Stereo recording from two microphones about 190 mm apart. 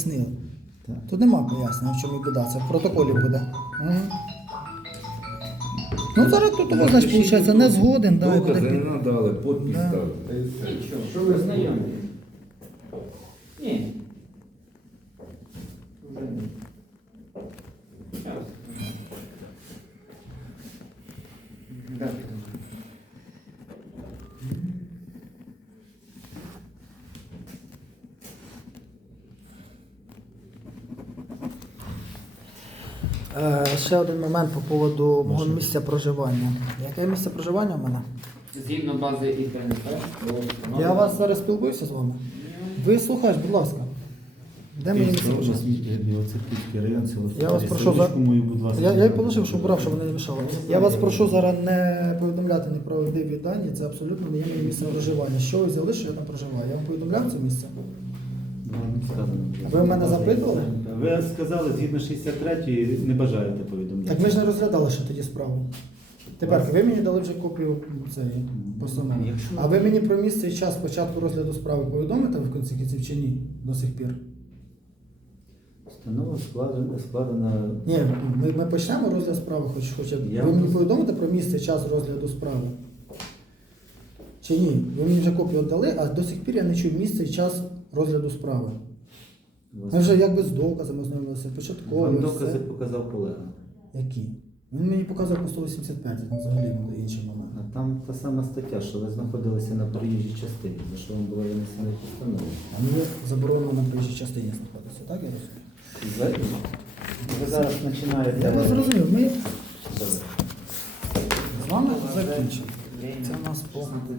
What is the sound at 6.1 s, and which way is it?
Speech, 50° right (ahead or behind).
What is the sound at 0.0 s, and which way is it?
A man's voice, 55° right (ahead or behind).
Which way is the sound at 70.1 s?
60° right (ahead or behind).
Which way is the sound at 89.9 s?
60° right (ahead or behind).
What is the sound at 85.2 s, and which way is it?
A man's voice, 60° right (ahead or behind).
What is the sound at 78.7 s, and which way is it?
A man's voice, 60° right (ahead or behind).